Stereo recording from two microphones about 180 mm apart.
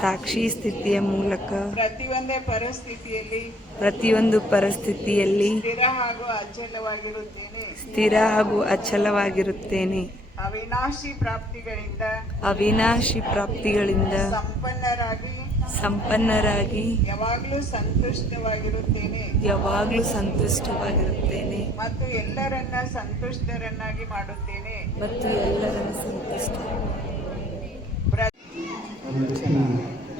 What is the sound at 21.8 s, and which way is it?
Speech, 15° left (ahead or behind).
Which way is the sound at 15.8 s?
10° left (ahead or behind).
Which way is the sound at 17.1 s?
30° left (ahead or behind).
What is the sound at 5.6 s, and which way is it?
A woman's voice, 30° left (ahead or behind).